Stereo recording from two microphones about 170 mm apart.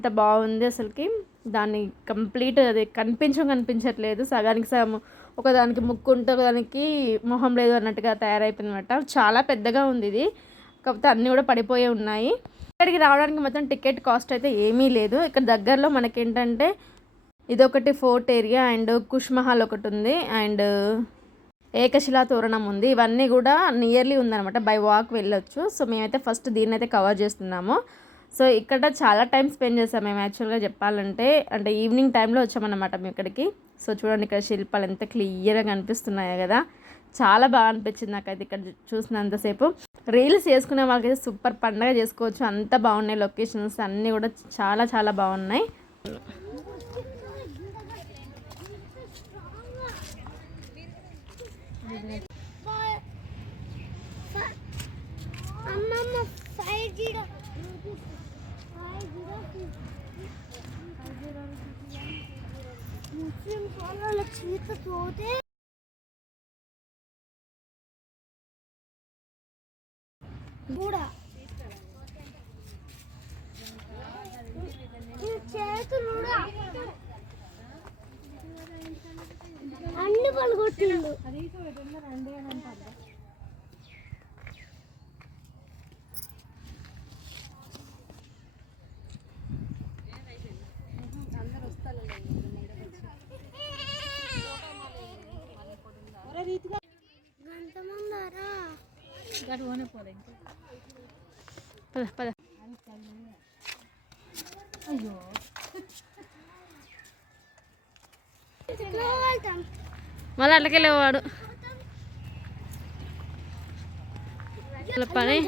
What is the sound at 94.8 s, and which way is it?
Music, 25° right (ahead or behind).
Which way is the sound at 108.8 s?
55° right (ahead or behind).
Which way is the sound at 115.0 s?
Centre (ahead or behind).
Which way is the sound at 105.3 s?
30° right (ahead or behind).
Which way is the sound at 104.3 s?
90° right.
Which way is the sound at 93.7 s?
Centre (ahead or behind).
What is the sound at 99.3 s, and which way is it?
Snake, 85° right.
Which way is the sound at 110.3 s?
Centre (ahead or behind).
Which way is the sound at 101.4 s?
Centre (ahead or behind).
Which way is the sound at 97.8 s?
70° right (ahead or behind).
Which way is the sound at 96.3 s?
35° right (ahead or behind).